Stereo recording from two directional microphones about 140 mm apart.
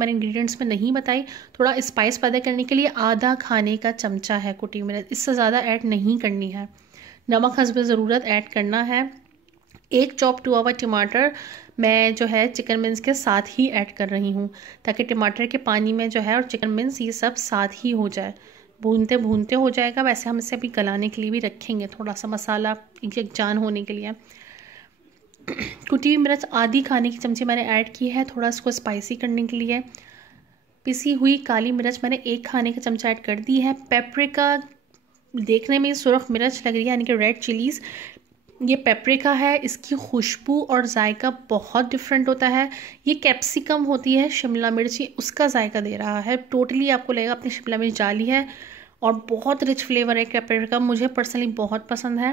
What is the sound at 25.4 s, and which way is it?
A woman's voice, 10° right (ahead or behind).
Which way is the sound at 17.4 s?
20° right (ahead or behind).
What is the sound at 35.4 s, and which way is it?
A woman's voice, 25° right (ahead or behind).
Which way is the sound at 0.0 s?
25° right (ahead or behind).